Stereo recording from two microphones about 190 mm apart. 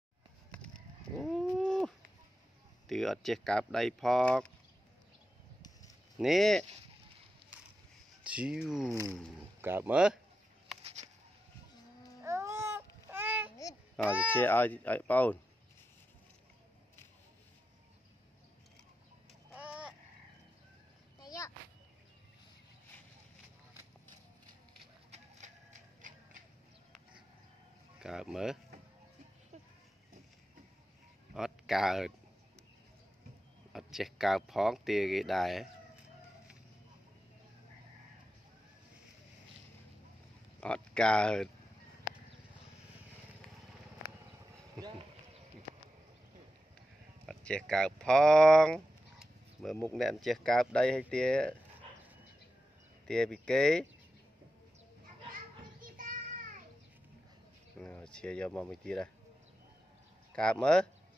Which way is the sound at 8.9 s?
15° right (ahead or behind).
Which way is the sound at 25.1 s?
40° right (ahead or behind).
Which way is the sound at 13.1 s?
10° right (ahead or behind).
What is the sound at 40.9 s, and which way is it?
Speech, 5° left (ahead or behind).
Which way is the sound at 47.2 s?
5° left (ahead or behind).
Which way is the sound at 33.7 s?
Centre (ahead or behind).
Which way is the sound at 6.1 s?
Centre (ahead or behind).